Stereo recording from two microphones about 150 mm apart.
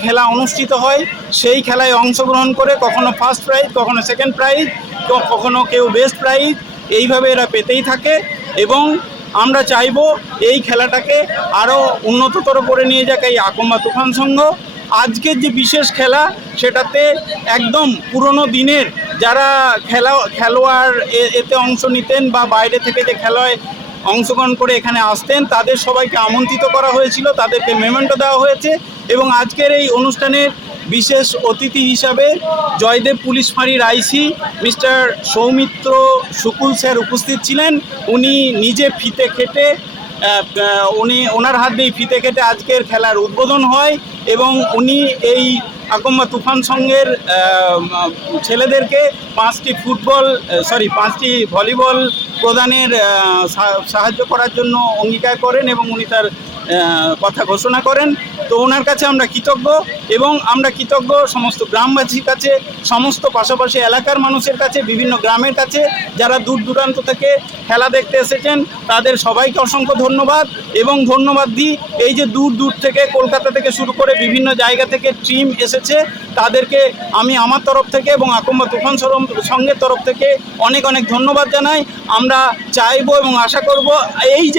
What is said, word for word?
খেলা অনুষ্ঠিত হয়, সেই খেলায় অংশগ্রহণ করে কখনো ফার্স্ট প্রাইজ, কখনো সেকেন্ড প্রাইজ, কখনো কেউ বেস্ট প্রাইজ, এইভাবে এরা পেতেই থাকে। এবং আমরা চাইব এই খেলাটাকে আরও উন্নততর করে নিয়ে যাক এই আকম্বা তুফান সংঘ। আজকের যে বিশেষ খেলা সেটাতে একদম পুরনো দিনের যারা খেলা খেলোয়াড় এতে অংশ নিতেন বা বাইরে থেকে যে খেলায় অংশগ্রহণ করে এখানে আসতেন তাদের সবাইকে আমন্ত্রিত করা হয়েছিল, তাদেরকে মেমেন্টো দেওয়া হয়েছে। এবং আজকের এই অনুষ্ঠানের বিশেষ অতিথি হিসাবে জয়দেব পুলিশ ফাঁড়ির আইসি মিস্টার সৌমিত্র শুকুল স্যার উপস্থিত ছিলেন। উনি নিজে ফিতে কেটে উনি ওনার হাত দিয়ে ফিতে কেটে আজকের খেলার উদ্বোধন হয় এবং উনি এই আকম্বা তুফান সংঘের ছেলেদেরকে পাঁচটি ফুটবল সরি পাঁচটি ভলিবল প্রদানের সাহায্য করার জন্য অঙ্গীকার করেন এবং উনি তার কথা ঘোষণা করেন। তো ওনার কাছে আমরা কৃতজ্ঞ এবং আমরা কৃতজ্ঞ সমস্ত গ্রামবাসীর কাছে, সমস্ত পাশাপাশি এলাকার মানুষের কাছে, বিভিন্ন গ্রামের কাছে যারা দূর দূরান্ত থেকে খেলা দেখতে এসেছেন তাদের সবাইকে অসংখ্য ধন্যবাদ। এবং ধন্যবাদ দিই এই যে দূর দূর থেকে কলকাতা থেকে শুরু করে বিভিন্ন জায়গা থেকে টিম এসেছে তাদেরকে আমি আমার তরফ থেকে এবং আকম্বা তুফান সংঘের তরফ থেকে অনেক অনেক ধন্যবাদ জানাই। আমরা চাইবো এবং আশা করব এই যে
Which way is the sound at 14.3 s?
15° right (ahead or behind).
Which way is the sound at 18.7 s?
10° right (ahead or behind).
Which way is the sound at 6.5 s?
50° right (ahead or behind).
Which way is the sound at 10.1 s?
45° right (ahead or behind).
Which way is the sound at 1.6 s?
20° right (ahead or behind).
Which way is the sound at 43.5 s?
45° right (ahead or behind).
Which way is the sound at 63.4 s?
20° right (ahead or behind).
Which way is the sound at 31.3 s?
35° right (ahead or behind).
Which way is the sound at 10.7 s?
25° right (ahead or behind).